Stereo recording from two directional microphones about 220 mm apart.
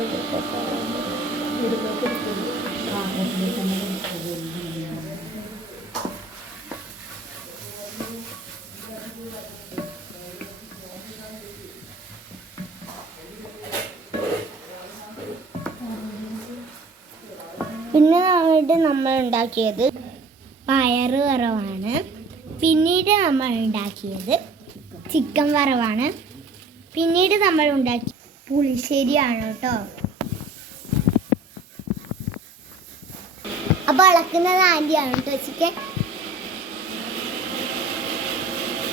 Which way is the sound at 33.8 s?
15° right (ahead or behind).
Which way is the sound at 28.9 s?
55° right (ahead or behind).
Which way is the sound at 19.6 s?
5° right (ahead or behind).